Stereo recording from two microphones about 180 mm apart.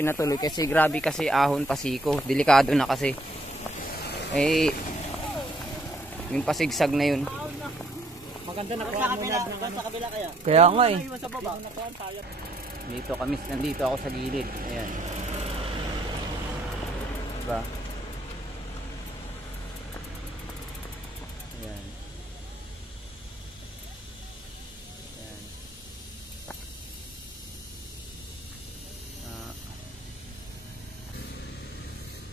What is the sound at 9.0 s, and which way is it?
Speech, 15° right (ahead or behind).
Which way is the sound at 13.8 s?
Centre (ahead or behind).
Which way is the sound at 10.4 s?
35° right (ahead or behind).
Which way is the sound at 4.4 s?
5° left (ahead or behind).